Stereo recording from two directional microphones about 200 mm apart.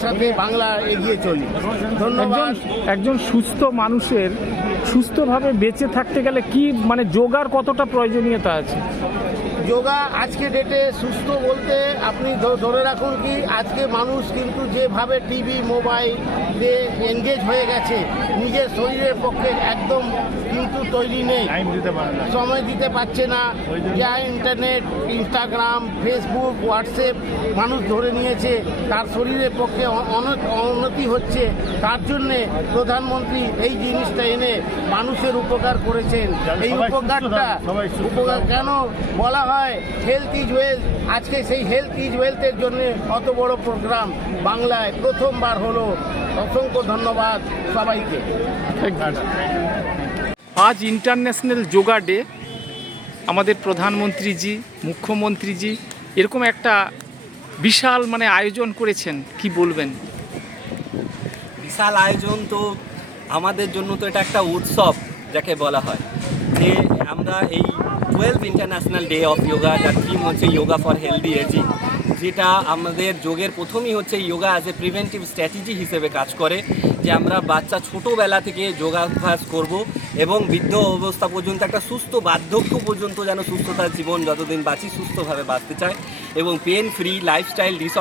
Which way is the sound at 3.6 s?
15° left (ahead or behind).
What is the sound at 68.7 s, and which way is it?
Speech, 5° right (ahead or behind).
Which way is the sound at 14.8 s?
15° right (ahead or behind).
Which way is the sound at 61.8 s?
10° right (ahead or behind).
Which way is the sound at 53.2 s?
5° right (ahead or behind).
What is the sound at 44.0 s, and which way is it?
Speech, 15° right (ahead or behind).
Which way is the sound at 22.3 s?
20° right (ahead or behind).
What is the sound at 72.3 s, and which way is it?
Speech, 5° right (ahead or behind).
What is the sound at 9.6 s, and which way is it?
Speech, 15° right (ahead or behind).